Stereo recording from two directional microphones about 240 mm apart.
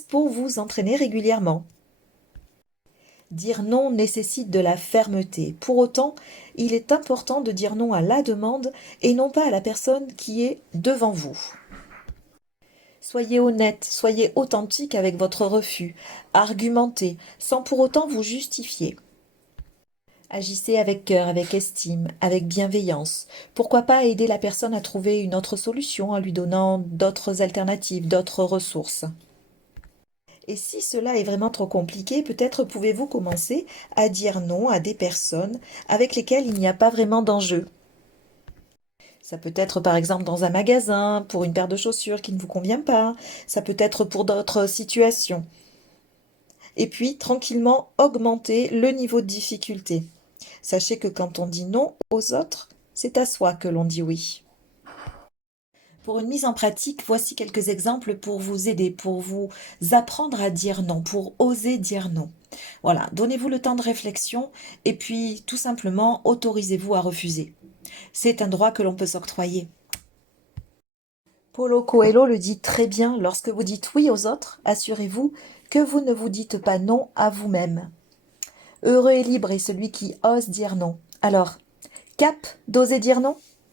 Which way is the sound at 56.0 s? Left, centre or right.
Left.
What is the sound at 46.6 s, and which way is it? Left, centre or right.
Speech, left.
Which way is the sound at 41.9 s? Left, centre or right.
Left.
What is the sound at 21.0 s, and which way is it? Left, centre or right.
Speech, left.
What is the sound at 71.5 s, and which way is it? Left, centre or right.
Speech, left.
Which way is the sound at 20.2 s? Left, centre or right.
Left.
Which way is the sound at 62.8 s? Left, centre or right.
Left.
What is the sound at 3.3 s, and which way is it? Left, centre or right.
Speech, left.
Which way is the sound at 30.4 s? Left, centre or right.
Left.